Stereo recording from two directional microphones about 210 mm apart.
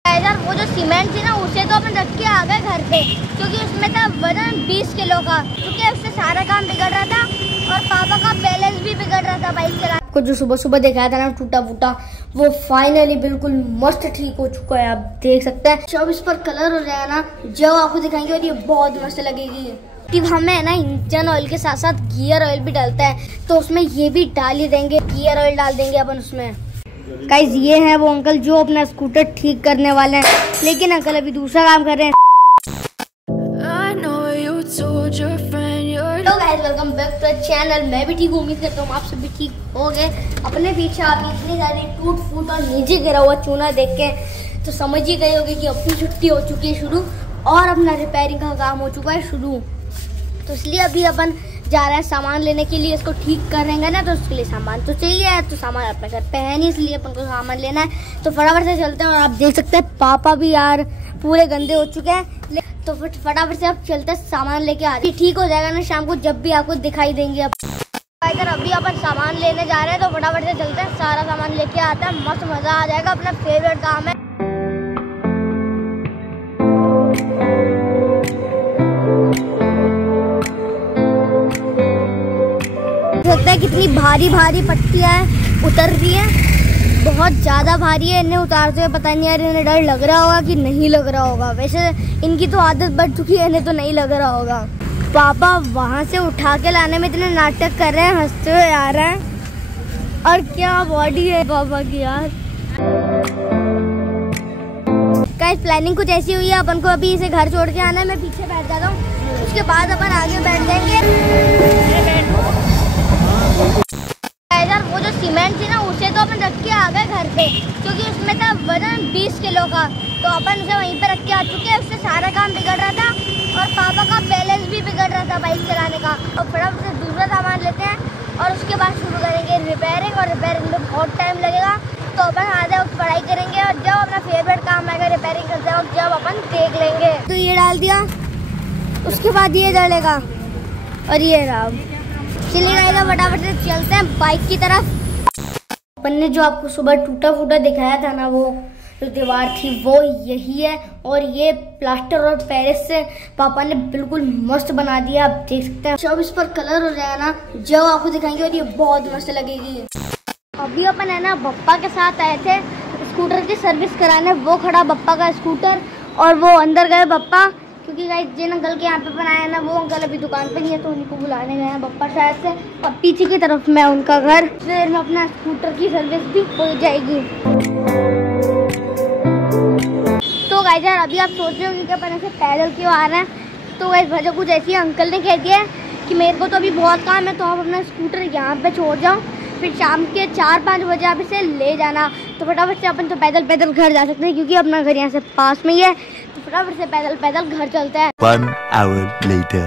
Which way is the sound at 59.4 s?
45° right (ahead or behind).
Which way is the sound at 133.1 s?
5° right (ahead or behind).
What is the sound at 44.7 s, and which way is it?
A woman's voice, centre (ahead or behind).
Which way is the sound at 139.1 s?
15° right (ahead or behind).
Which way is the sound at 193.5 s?
40° right (ahead or behind).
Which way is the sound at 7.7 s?
Centre (ahead or behind).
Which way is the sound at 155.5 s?
10° right (ahead or behind).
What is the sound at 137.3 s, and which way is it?
Child singing, 20° right (ahead or behind).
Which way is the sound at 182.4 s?
10° left (ahead or behind).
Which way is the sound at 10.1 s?
15° right (ahead or behind).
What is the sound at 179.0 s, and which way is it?
Music, centre (ahead or behind).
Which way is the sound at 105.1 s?
Centre (ahead or behind).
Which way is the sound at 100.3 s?
5° right (ahead or behind).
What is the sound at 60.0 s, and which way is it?
A woman's voice, 10° right (ahead or behind).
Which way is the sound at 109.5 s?
Centre (ahead or behind).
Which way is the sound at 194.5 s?
5° left (ahead or behind).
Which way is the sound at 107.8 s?
15° left (ahead or behind).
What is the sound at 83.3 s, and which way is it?
A child's voice, 15° left (ahead or behind).